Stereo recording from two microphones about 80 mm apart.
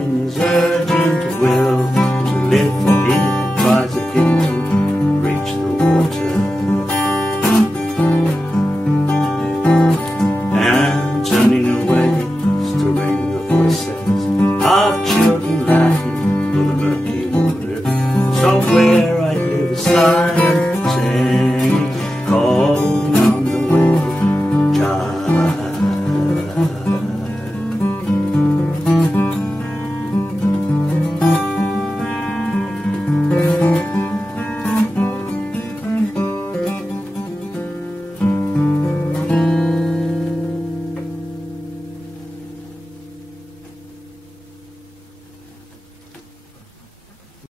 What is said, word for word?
His urgent will to live, for he tries again to reach the water. And turning away to ring the voices of children laughing for the murky water. Somewhere I hear the silent singing, calling on the wayward child.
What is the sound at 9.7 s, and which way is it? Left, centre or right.
Music, centre.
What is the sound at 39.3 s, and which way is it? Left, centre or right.
Music, centre.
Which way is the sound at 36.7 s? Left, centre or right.
Centre.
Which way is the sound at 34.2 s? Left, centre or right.
Centre.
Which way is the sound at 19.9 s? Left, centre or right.
Centre.